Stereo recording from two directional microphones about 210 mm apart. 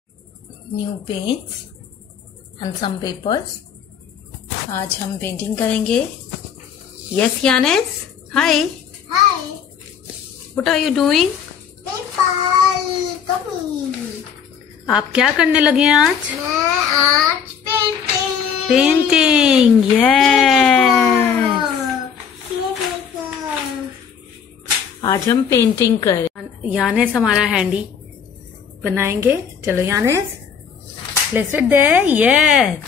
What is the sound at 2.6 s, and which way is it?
A woman's voice, 20° left (ahead or behind).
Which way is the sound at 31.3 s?
10° right (ahead or behind).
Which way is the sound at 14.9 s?
Centre (ahead or behind).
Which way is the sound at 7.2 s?
5° left (ahead or behind).